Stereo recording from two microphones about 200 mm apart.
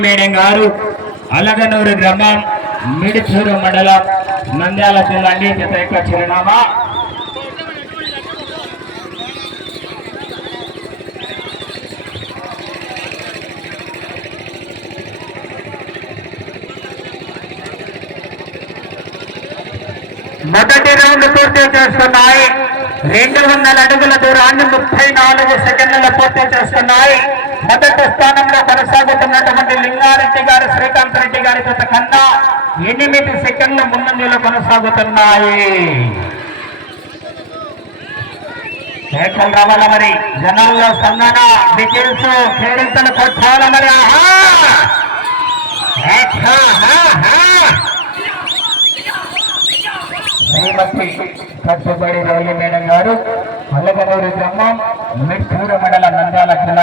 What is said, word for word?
Madam గారు అలగనూరు గ్రామం మిడిచూరు మండలం నంద్యాల జిల్లా జత యొక్క చిరునామా మొదటి రౌండ్ పూర్తి చేస్తున్నాయి. రెండు వందల అడుగుల దూరాన్ని ముప్పై నాలుగు సెకండ్ల పూర్తి చేస్తున్నాయి. మొదటి స్థానంలో కొనసాగుతున్నటువంటి లింగారెడ్డి గారు శ్రీకాంత్ రెడ్డి గారి జత కన్నా ఎనిమిది సెకండ్ల ముందంజలో కొనసాగుతున్నాయి. కేకలు రావాల మరి, జనాల్లో స్పందన, విజిల్స్ కేరింతలు కొట్టాల మరి. ఆహా శ్రీమతి కట్టుబడి రైలు మేడం గారు అల్లగనూరు గ్రామం మిడ్చూరు మండలం నంద్యాల జిల్లా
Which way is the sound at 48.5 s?
15° left (ahead or behind).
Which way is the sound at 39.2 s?
60° left (ahead or behind).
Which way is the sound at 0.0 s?
65° left (ahead or behind).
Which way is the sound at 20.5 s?
60° left (ahead or behind).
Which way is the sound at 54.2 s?
50° left (ahead or behind).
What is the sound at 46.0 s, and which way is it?
Vehicle, 55° left (ahead or behind).